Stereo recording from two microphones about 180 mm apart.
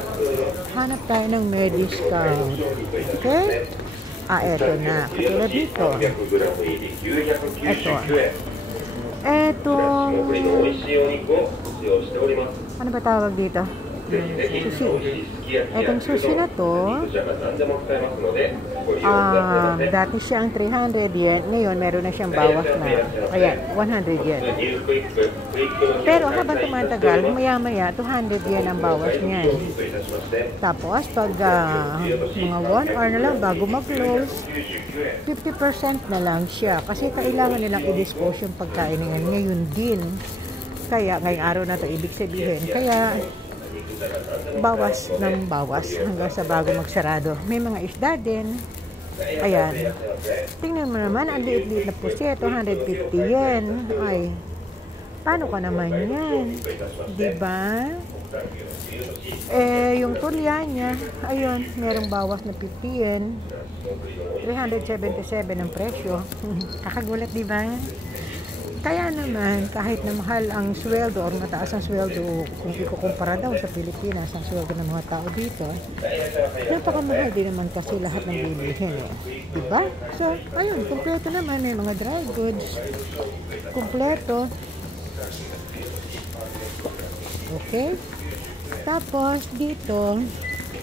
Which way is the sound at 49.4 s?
10° right (ahead or behind).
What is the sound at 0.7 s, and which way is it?
A woman's voice, 25° right (ahead or behind).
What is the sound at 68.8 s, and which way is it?
A woman's voice, 5° right (ahead or behind).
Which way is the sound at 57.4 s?
10° right (ahead or behind).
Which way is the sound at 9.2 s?
10° right (ahead or behind).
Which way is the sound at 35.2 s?
20° right (ahead or behind).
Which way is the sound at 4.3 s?
15° right (ahead or behind).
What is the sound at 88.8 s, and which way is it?
Speech, 25° right (ahead or behind).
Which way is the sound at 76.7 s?
30° right (ahead or behind).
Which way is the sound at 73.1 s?
20° right (ahead or behind).